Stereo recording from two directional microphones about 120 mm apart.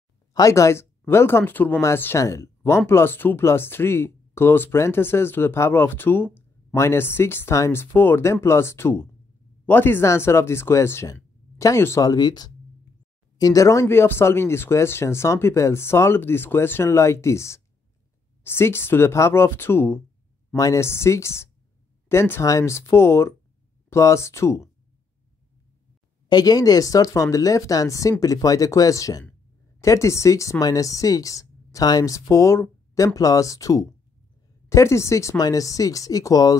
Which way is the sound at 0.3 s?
25° left (ahead or behind).